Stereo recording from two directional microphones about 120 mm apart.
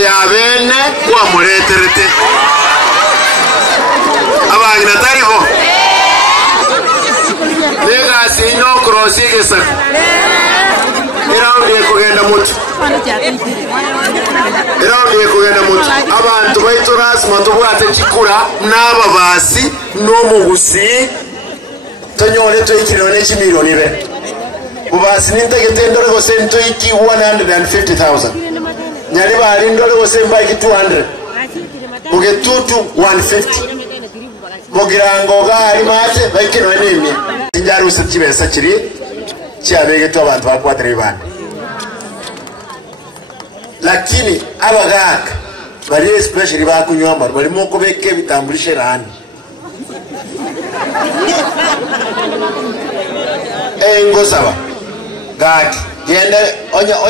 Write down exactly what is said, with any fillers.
ya bene kwa mureterete abagina tariho lega sino crossing sak iraundi kugenda mutu iraundi kugenda mutu abantu baituras matubwate chikura n'ababasi no mugusi tonyole toikirone chimiliyoni be ubasi nintagete ndole gose ntoiki one hundred fifty thousand nyali bali ndole gose mbaki two hundred muge tutu one fifty mugirango gali mate bakino nini sinjaru sikibesa kiri cyabege to abantu bakwatire bana lakini abagaka bali especially bakunywa bali moko beke bitambulishe rani engo saba gaki genda onya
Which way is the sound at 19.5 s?
10° left (ahead or behind).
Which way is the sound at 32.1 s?
35° left (ahead or behind).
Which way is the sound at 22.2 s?
35° left (ahead or behind).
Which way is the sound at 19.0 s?
Centre (ahead or behind).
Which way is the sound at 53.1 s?
40° left (ahead or behind).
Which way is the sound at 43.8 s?
35° left (ahead or behind).